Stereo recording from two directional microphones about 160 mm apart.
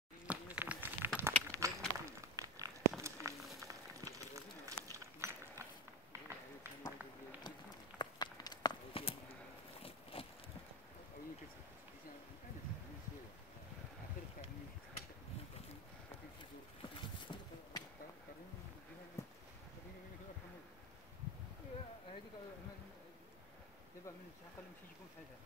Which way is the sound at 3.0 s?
20° right (ahead or behind).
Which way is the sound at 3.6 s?
20° right (ahead or behind).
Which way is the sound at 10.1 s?
35° left (ahead or behind).